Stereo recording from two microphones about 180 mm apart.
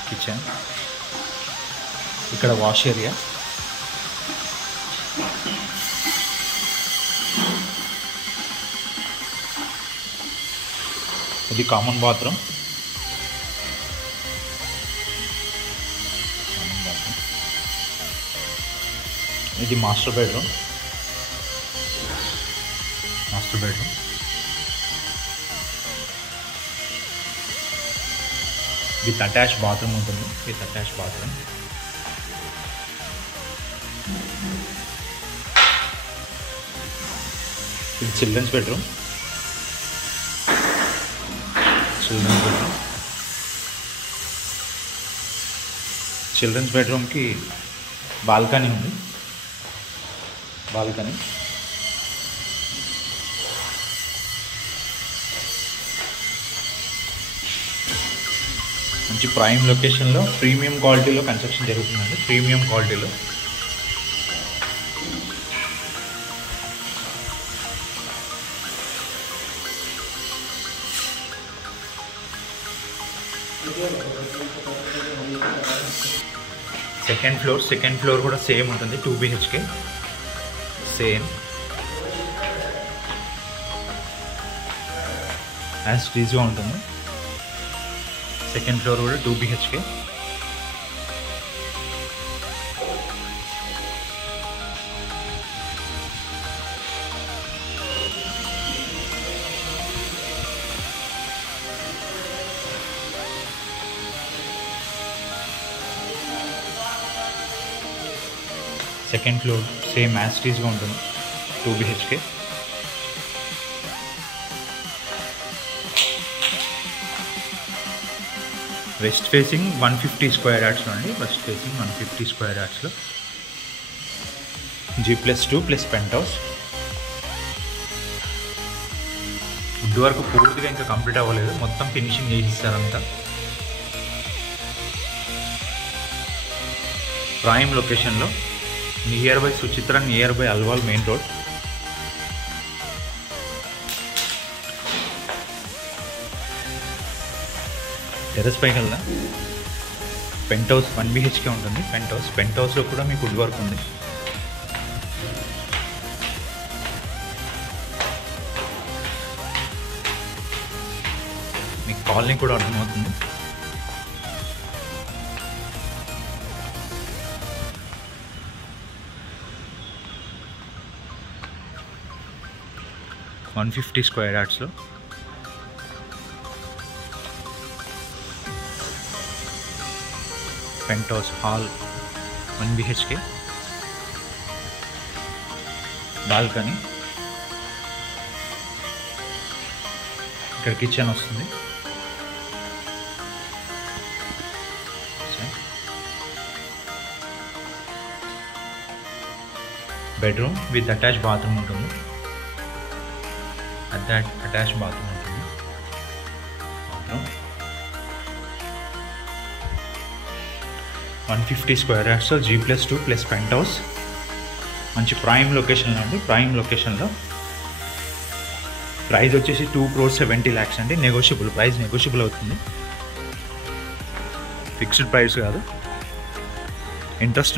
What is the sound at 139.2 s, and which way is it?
Speech, 10° left (ahead or behind).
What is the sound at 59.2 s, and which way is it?
Speech, 10° left (ahead or behind).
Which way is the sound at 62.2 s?
10° left (ahead or behind).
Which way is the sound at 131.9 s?
5° left (ahead or behind).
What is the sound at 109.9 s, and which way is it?
Speech, 10° left (ahead or behind).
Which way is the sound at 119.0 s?
10° left (ahead or behind).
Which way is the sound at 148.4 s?
10° left (ahead or behind).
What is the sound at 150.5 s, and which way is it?
Speech, 15° left (ahead or behind).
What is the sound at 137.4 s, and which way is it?
Speech, 10° left (ahead or behind).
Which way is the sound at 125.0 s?
20° left (ahead or behind).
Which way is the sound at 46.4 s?
10° left (ahead or behind).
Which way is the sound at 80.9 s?
10° left (ahead or behind).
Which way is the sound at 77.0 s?
10° left (ahead or behind).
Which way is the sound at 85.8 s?
20° left (ahead or behind).